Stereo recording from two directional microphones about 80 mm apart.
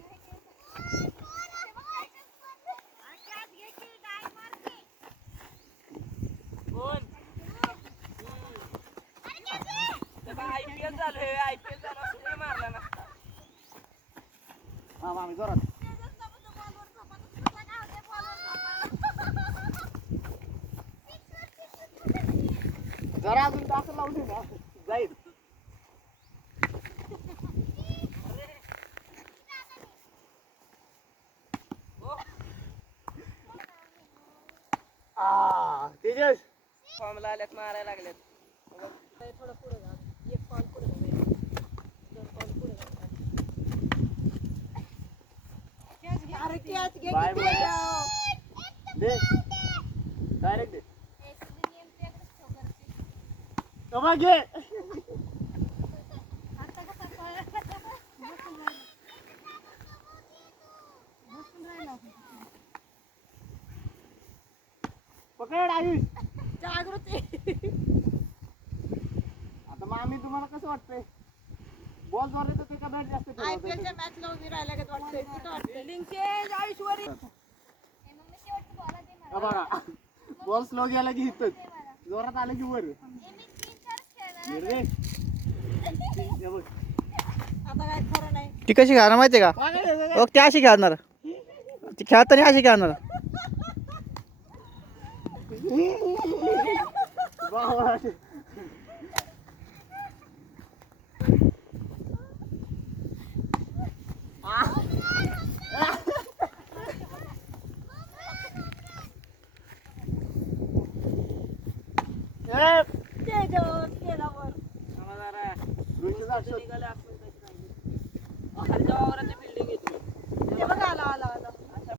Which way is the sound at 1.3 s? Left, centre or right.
Centre.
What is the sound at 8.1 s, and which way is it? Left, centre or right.
Run, right.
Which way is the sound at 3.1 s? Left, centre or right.
Centre.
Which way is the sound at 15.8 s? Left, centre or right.
Centre.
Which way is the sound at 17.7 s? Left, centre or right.
Centre.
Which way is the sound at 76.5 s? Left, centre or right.
Left.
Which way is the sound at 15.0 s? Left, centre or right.
Left.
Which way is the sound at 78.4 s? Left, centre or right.
Left.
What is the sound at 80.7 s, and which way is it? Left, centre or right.
Speech, left.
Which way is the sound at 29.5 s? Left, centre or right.
Left.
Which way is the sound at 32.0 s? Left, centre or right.
Centre.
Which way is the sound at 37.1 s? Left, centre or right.
Centre.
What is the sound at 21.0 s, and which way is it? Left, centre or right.
Children playing, left.